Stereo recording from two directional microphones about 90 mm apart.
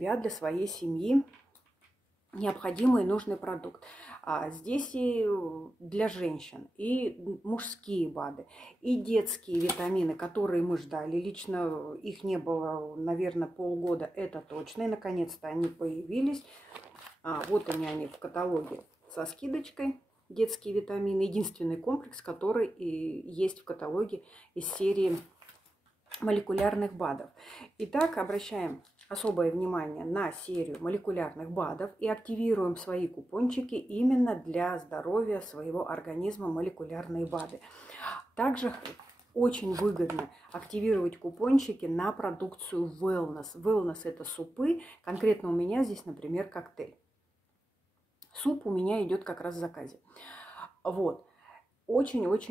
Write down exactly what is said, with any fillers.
для своей семьи необходимый и нужный продукт. А здесь и для женщин, и мужские БАДы, и детские витамины, которые мы ждали. Лично их не было, наверное, полгода, это точно. И наконец-то они появились. А, вот они, они в каталоге со скидочкой. Детские витамины. Единственный комплекс, который и есть в каталоге из серии молекулярных БАДов. Итак, обращаем особое внимание на серию молекулярных БАДов и активируем свои купончики именно для здоровья своего организма молекулярные БАДы. Также очень выгодно активировать купончики на продукцию Wellness. Wellness – это супы. Конкретно у меня здесь, например, коктейль. Суп у меня идет как раз в заказе. Вот. Очень-очень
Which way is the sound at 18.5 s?
15° left (ahead or behind).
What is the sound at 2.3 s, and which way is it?
Speech, 10° left (ahead or behind).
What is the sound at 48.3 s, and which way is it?
Speech, 10° left (ahead or behind).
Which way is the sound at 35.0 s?
15° left (ahead or behind).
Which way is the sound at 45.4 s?
15° left (ahead or behind).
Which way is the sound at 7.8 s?
5° left (ahead or behind).